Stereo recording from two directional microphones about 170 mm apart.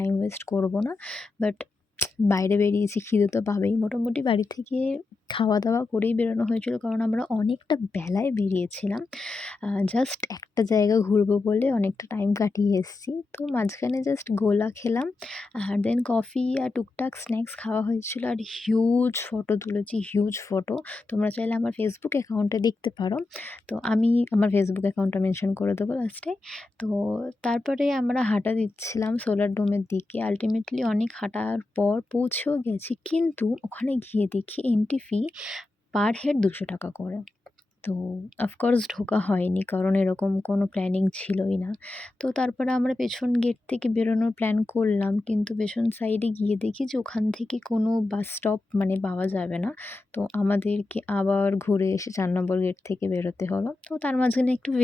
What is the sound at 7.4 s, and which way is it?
A woman's voice, 30° left (ahead or behind).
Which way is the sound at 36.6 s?
15° left (ahead or behind).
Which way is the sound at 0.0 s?
15° left (ahead or behind).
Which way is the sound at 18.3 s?
Centre (ahead or behind).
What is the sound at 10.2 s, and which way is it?
Speech, 20° left (ahead or behind).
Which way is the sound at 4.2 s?
20° left (ahead or behind).